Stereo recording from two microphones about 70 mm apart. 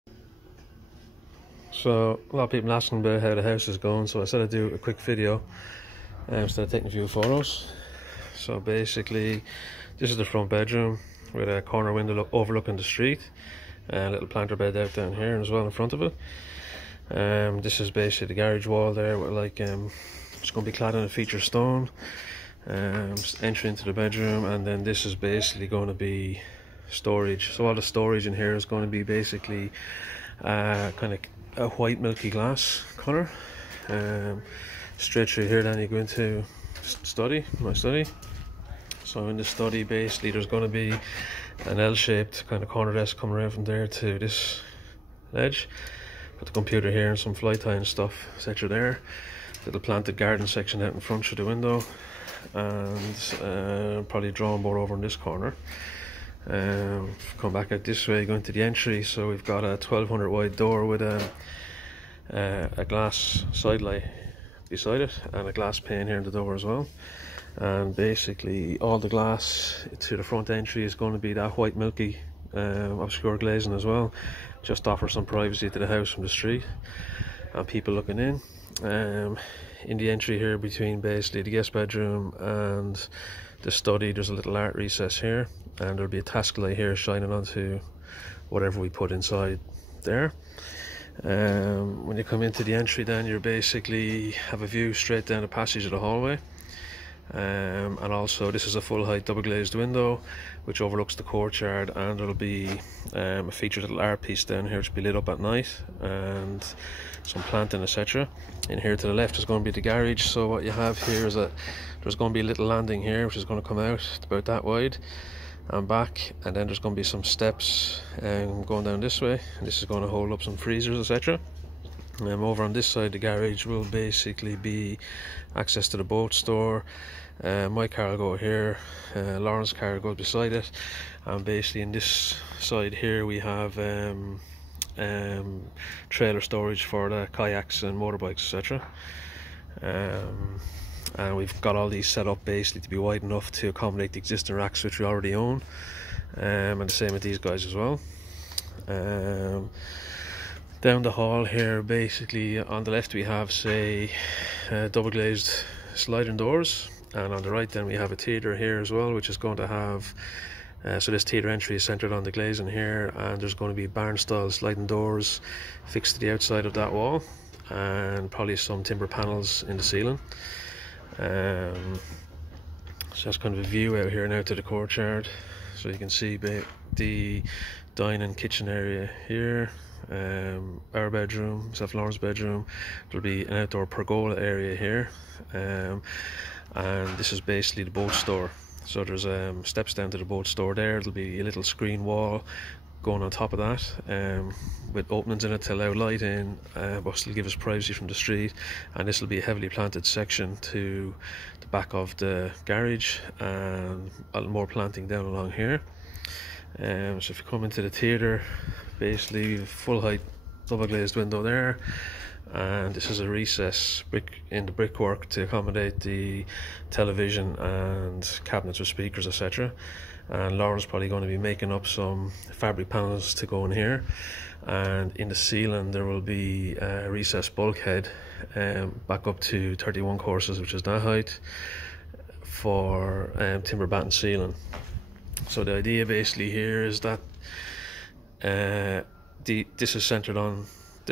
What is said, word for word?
So a lot of people asking about how the house is going, so I said I'd do a quick video um, instead of taking a few photos. So basically this is the front bedroom with a corner window look overlooking the street, and a little planter bed out down here as well in front of it. Um, this is basically the garage wall there with like um, it's going to be clad in a feature stone. Um, entry into the bedroom, and then this is basically going to be storage. So all the storage in here is going to be basically uh, kind of a white milky glass colour. Um, straight through here then you go into study, my study. So in the study basically there's going to be an L-shaped kind of corner desk coming around from there to this ledge. Put the computer here and some fly tying stuff, et cetera there. Little planted garden section out in front through the window, and uh, probably a drawing board over in this corner. Um, come back out this way, going to the entry. So we've got a twelve hundred wide door with a, uh, a glass side light beside it, and a glass pane here in the door as well. And basically all the glass to the front entry is going to be that white milky uh, obscure glazing as well, just offer some privacy to the house from the street and people looking in. Um, in the entry here between basically the guest bedroom and the study, there's a little art recess here, and there'll be a task light here shining onto whatever we put inside there. Um, when you come into the entry then you basically have a view straight down the passage of the hallway, um, and also this is a full height double glazed window which overlooks the courtyard, and there'll be um, a featured little art piece down here which will be lit up at night, and some planting, et cetera. In here to the left is going to be the garage. So what you have here is that there's going to be a little landing here which is going to come out about that wide and back, and then there's going to be some steps um, going down this way, and this is going to hold up some freezers, et cetera. Um, over on this side the garage will basically be access to the boat store. Uh, my car will go here, uh, Lauren's car goes beside it, and basically in this side here we have um, um, trailer storage for the kayaks and motorbikes, et cetera. Um, and we've got all these set up basically to be wide enough to accommodate the existing racks which we already own, um, and the same with these guys as well. Um, down the hall here basically on the left we have say uh, double glazed sliding doors, and on the right then we have a theatre here as well, which is going to have uh, so this theatre entry is centred on the glazing here, and there's going to be barn style sliding doors fixed to the outside of that wall, and probably some timber panels in the ceiling. Um, so that's kind of a view out here now to the courtyard. So you can see the dining kitchen area here, um, our bedroom, Seth Lauren's bedroom. There'll be an outdoor pergola area here, um, and this is basically the boat store. So there's um, steps down to the boat store there. There'll be a little screen wall going on top of that, um, with openings in it to allow light in, uh, but still give us privacy from the street. And this will be a heavily planted section to the back of the garage, and a little more planting down along here. Um, so if you come into the theatre, basically full height double glazed window there, and this is a recess brick in the brickwork to accommodate the television and cabinets with speakers, et cetera. And Lauren's probably going to be making up some fabric panels to go in here, and in the ceiling there will be a recessed bulkhead um, back up to thirty-one courses, which is that height, for um, timber batten ceiling. So the idea basically here is that uh, the this is centered on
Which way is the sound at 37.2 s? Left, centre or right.
Left.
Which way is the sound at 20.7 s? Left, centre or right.
Left.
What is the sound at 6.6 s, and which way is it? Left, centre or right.
Speech, left.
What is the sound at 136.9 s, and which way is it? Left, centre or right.
Speech, left.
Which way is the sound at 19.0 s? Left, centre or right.
Centre.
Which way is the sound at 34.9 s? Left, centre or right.
Left.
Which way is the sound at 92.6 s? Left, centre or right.
Left.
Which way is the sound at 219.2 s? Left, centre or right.
Left.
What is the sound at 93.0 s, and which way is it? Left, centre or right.
Speech, centre.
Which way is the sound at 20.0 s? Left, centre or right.
Left.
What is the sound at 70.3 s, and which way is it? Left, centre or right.
Speech, left.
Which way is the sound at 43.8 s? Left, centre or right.
Centre.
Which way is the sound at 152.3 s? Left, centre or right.
Centre.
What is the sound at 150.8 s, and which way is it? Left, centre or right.
Speech, left.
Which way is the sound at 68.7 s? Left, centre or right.
Left.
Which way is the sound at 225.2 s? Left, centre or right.
Left.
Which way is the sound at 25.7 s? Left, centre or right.
Centre.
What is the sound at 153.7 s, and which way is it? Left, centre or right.
Speech, centre.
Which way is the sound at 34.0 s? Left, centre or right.
Centre.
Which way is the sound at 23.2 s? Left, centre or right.
Left.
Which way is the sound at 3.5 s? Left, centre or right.
Left.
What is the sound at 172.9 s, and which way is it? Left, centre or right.
Speech, left.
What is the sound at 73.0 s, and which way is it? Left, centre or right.
Speech, centre.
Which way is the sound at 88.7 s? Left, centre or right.
Left.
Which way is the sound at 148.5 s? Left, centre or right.
Left.